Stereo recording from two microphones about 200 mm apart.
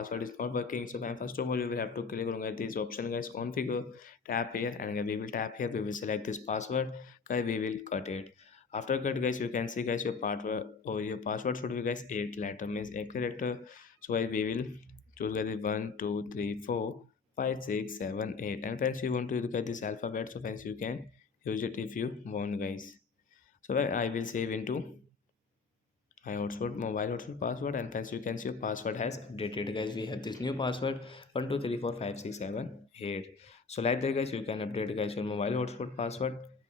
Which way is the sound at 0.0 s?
45° left (ahead or behind).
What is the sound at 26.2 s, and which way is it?
Speech, 40° left (ahead or behind).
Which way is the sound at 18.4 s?
45° left (ahead or behind).